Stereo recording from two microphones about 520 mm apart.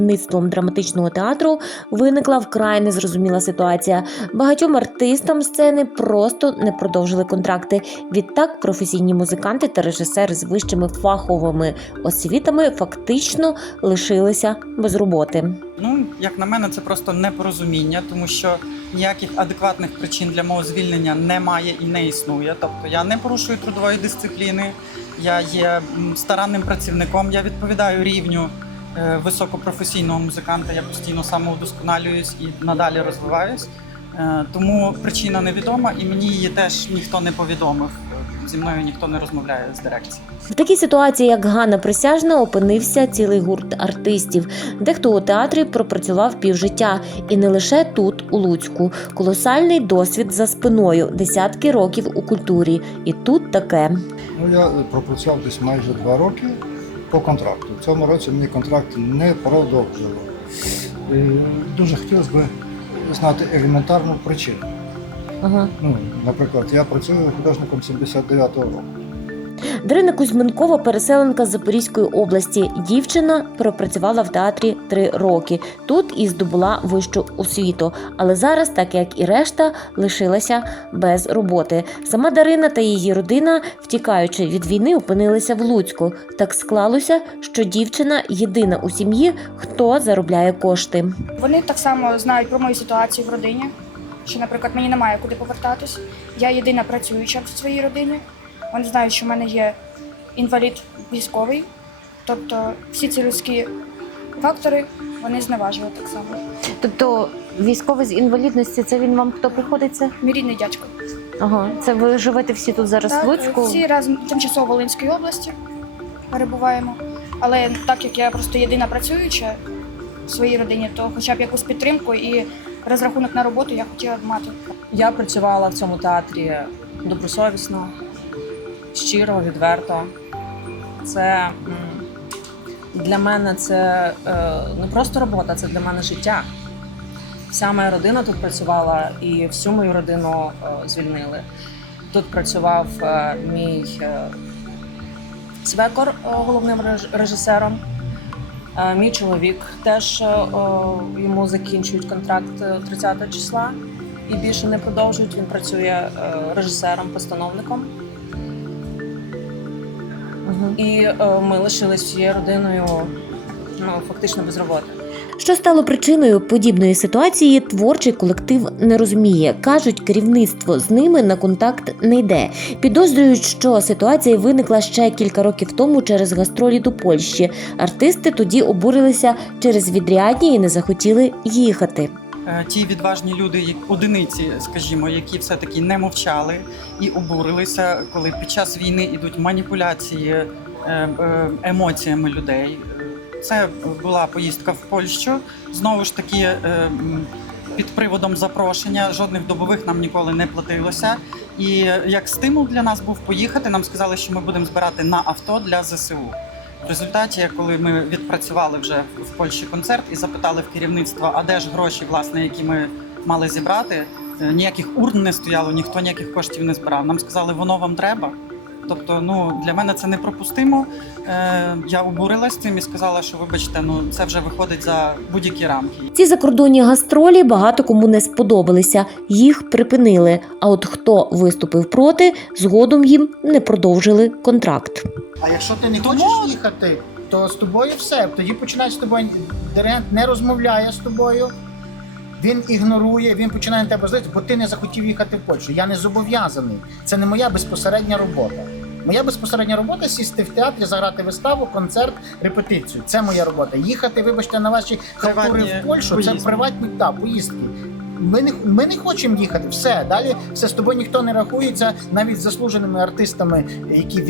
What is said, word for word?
Керівництвом драматичного театру виникла вкрай незрозуміла ситуація. Багатьом артистам сцени просто не продовжили контракти. Відтак професійні музиканти та режисери з вищими фаховими освітами фактично лишилися без роботи. Ну, як на мене, це просто непорозуміння, тому що ніяких адекватних причин для мого звільнення немає і не існує. Тобто я не порушую трудової дисципліни, я є старанним працівником, я відповідаю рівню високопрофесійного музиканта, я постійно самовдосконалююсь і надалі розвиваюсь. Тому причина невідома і мені її теж ніхто не повідомив. Зі мною ніхто не розмовляє з дирекції. В такій ситуації, як Ганна Присяжна, опинився цілий гурт артистів. Дехто у театрі пропрацював півжиття. І не лише тут, у Луцьку. Колосальний досвід за спиною, десятки років у культурі. І тут таке. Ну, я пропрацював десь майже два роки по контракту. В цьому році мені контракт не продовжував. Дуже хотілося б знати елементарну причину. Ага. Ну, наприклад, я працюю художником сімдесят дев'ятого року. Дарина Кузьменкова – переселенка з Запорізької області. Дівчина пропрацювала в театрі три роки. Тут і здобула вищу освіту. Але зараз, так як і решта, лишилася без роботи. Сама Дарина та її родина, втікаючи від війни, опинилися в Луцьку. Так склалося, що дівчина єдина у сім'ї, хто заробляє кошти. Вони так само знають про мою ситуацію в родині. Що, наприклад, мені немає куди повертатись. Я єдина працююча в своїй родині. Вони знають, що в мене є інвалід військовий. Тобто всі ці людські фактори вони зневажили так само. Тобто військовий з інвалідності, це він вам хто приходиться? Мій рідний дядько. Ага. Це ви живете всі тут зараз так, в Луцьку? Так, всі разом тимчасово в Волинській області перебуваємо. Але так як я просто єдина працююча в своїй родині, то хоча б якусь підтримку і розрахунок на роботу я хотіла б мати. Я працювала в цьому театрі добросовісно, щиро, відверто. Це для мене це не просто робота, це для мене життя. Вся моя родина тут працювала і всю мою родину звільнили. Тут працював мій свекор головним режисером. Мій чоловік теж, йому закінчують контракт тридцятого числа і більше не продовжують. Він працює режисером-постановником. Угу. І ми лишились всією родиною, ну, фактично без роботи. Що стало причиною подібної ситуації, творчий колектив не розуміє. Кажуть, керівництво з ними на контакт не йде. Підозрюють, що ситуація виникла ще кілька років тому через гастролі до Польщі. Артисти тоді обурилися через відрядні і не захотіли їхати. Ті відважні люди, одиниці, скажімо, які все-таки не мовчали і обурилися, коли під час війни йдуть маніпуляції емоціями людей. Це була поїздка в Польщу, знову ж таки під приводом запрошення, жодних добових нам ніколи не платилося. І як стимул для нас був поїхати, нам сказали, що ми будемо збирати на авто для зе се у. В результаті, коли ми відпрацювали вже в Польщі концерт і запитали в керівництва, а де ж гроші, власне, які ми мали зібрати, ніяких урн не стояло, ніхто ніяких коштів не збирав. Нам сказали, воно вам треба. Тобто, ну, для мене це непропустимо. Е, я обурилась цим і сказала, що, вибачте, ну, це вже виходить за будь-які рамки. Ці закордонні гастролі багато кому не сподобалися. Їх припинили. А от хто виступив проти, згодом їм не продовжили контракт. А якщо ти не Тому... хочеш їхати, то з тобою все. Тоді починає з тобою, диригент не розмовляє з тобою. Він ігнорує, він починає на тебе злитися, бо ти не захотів їхати в Польщу. Я не зобов'язаний. Це не моя безпосередня робота. Моя безпосередня робота – сісти в театрі, заграти виставу, концерт, репетицію. Це моя робота. Їхати, вибачте, на ваші халтури в Польщу поїздки. – це приватні та, поїздки. Ми не, ми не хочемо їхати, все. Далі все з тобою ніхто не рахується, навіть з заслуженими артистами, які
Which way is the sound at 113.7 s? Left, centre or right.
Left.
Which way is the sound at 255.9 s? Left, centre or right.
Left.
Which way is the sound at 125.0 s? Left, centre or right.
Left.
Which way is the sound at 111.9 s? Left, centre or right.
Right.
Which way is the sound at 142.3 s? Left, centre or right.
Left.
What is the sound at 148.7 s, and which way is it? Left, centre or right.
Speech, left.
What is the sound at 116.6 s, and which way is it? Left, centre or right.
A woman's voice, left.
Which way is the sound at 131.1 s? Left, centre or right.
Left.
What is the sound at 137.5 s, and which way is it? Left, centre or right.
Speech, left.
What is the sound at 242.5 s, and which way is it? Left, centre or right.
Speech, left.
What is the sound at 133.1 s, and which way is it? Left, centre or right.
Speech, left.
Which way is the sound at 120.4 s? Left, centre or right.
Left.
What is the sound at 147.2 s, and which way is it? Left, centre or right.
Speech, left.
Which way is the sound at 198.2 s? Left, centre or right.
Left.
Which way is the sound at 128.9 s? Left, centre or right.
Left.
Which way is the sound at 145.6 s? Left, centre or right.
Left.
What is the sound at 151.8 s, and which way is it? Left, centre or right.
Speech, left.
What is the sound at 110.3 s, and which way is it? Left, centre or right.
A woman's voice, left.